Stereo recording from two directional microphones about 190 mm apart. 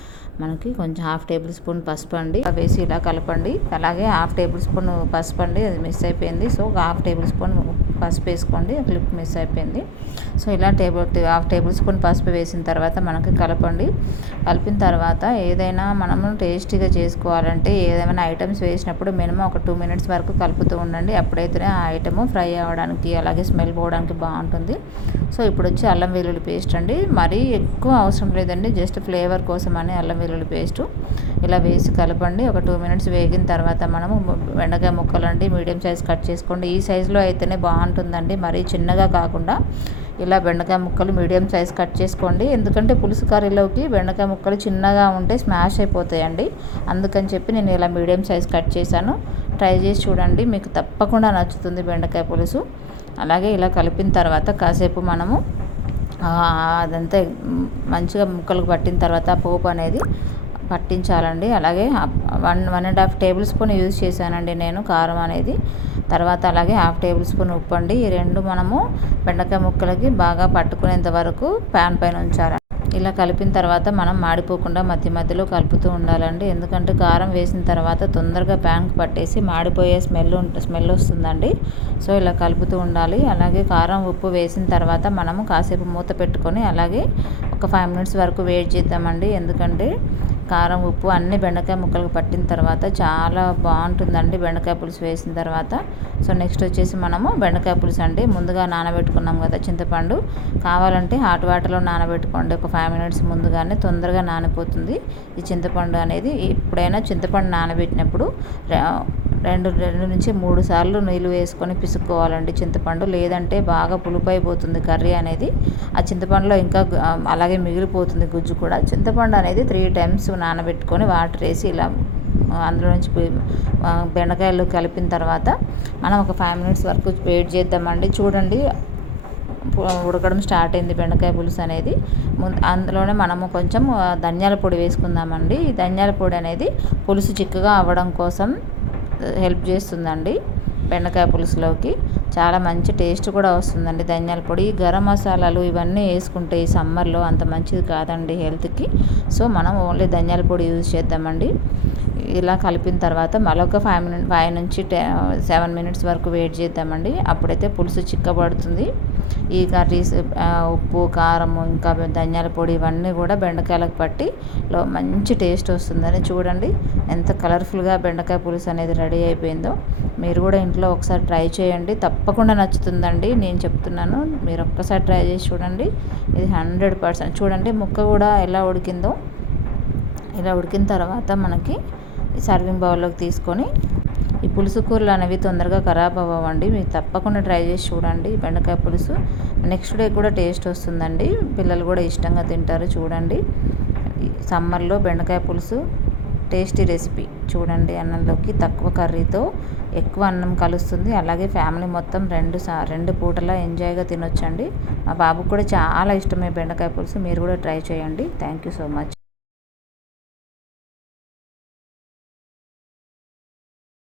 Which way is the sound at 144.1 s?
25° left (ahead or behind).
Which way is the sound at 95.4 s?
5° right (ahead or behind).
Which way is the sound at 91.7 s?
Centre (ahead or behind).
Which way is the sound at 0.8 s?
25° left (ahead or behind).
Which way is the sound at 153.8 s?
5° left (ahead or behind).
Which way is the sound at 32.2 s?
20° left (ahead or behind).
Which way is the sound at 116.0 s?
20° left (ahead or behind).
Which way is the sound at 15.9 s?
15° left (ahead or behind).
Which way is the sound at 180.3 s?
20° left (ahead or behind).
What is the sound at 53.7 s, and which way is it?
A woman's voice, 5° left (ahead or behind).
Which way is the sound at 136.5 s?
20° left (ahead or behind).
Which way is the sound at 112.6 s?
20° left (ahead or behind).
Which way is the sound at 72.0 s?
20° left (ahead or behind).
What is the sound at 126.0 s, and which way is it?
A woman's voice, 20° left (ahead or behind).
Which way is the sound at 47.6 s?
20° left (ahead or behind).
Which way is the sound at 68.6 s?
10° left (ahead or behind).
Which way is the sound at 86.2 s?
Centre (ahead or behind).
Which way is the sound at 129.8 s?
15° left (ahead or behind).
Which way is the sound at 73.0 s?
Centre (ahead or behind).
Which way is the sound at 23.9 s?
20° left (ahead or behind).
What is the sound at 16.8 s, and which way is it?
A woman's voice, centre (ahead or behind).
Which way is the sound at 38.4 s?
20° left (ahead or behind).